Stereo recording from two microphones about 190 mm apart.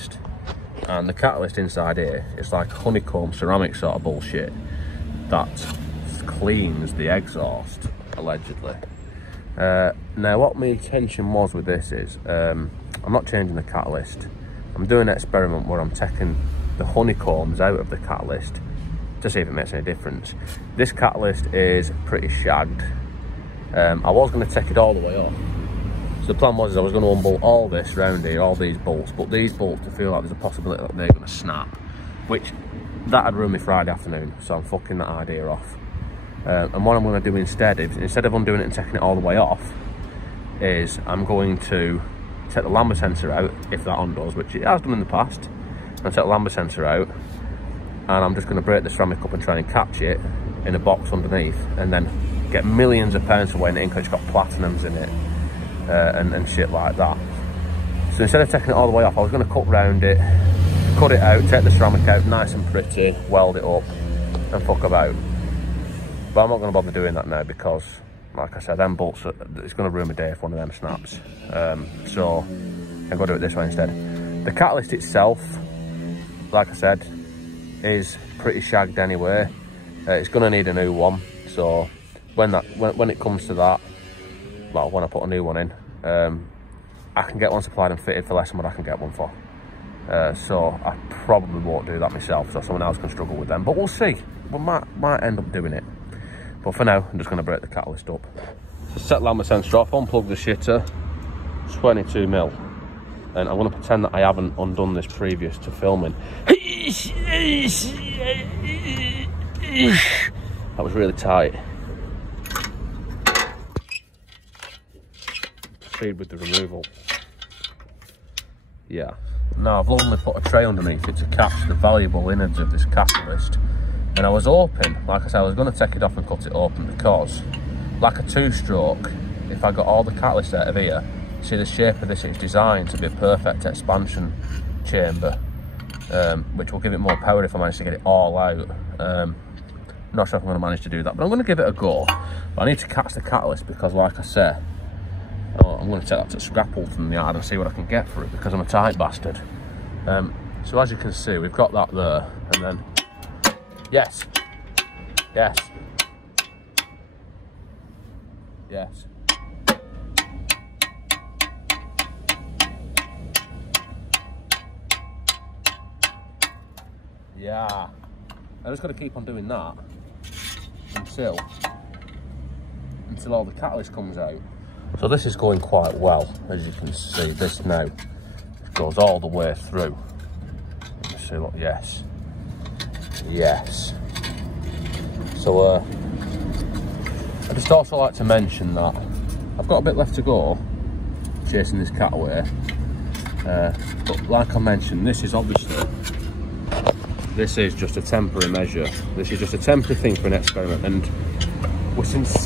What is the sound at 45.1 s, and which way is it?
Speech, 10° left (ahead or behind).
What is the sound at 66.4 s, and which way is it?
Speech, 20° left (ahead or behind).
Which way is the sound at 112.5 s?
15° right (ahead or behind).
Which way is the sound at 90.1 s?
15° left (ahead or behind).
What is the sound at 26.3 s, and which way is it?
Speech, 20° left (ahead or behind).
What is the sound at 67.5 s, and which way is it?
Speech, 15° left (ahead or behind).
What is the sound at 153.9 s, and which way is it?
Speech, 20° left (ahead or behind).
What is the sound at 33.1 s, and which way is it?
Speech, 15° left (ahead or behind).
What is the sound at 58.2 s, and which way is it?
Speech, 15° left (ahead or behind).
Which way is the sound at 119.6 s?
20° left (ahead or behind).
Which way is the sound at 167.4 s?
20° left (ahead or behind).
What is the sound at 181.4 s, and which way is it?
Speech, 15° left (ahead or behind).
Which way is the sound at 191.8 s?
15° left (ahead or behind).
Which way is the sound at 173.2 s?
20° left (ahead or behind).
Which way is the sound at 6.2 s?
15° left (ahead or behind).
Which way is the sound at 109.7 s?
Centre (ahead or behind).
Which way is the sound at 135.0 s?
25° left (ahead or behind).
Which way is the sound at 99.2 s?
Centre (ahead or behind).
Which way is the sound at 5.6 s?
60° right (ahead or behind).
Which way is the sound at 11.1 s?
20° left (ahead or behind).